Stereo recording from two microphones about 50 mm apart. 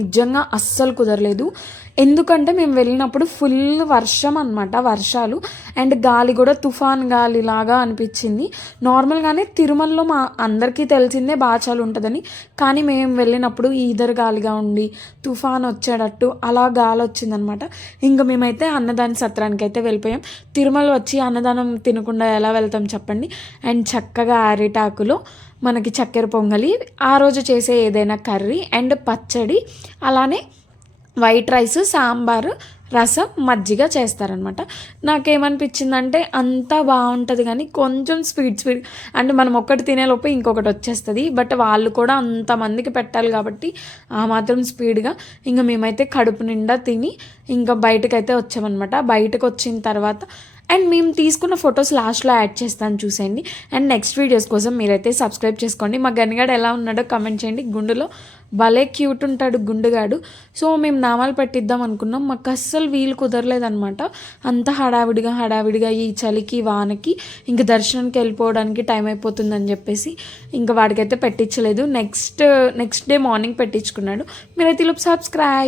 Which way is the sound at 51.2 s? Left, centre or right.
Centre.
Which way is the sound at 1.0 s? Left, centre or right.
Left.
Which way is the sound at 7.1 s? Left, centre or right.
Left.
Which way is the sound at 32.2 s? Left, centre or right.
Centre.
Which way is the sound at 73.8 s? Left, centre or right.
Left.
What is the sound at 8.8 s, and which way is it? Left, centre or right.
A woman's voice, left.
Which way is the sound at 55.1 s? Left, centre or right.
Centre.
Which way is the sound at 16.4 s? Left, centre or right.
Left.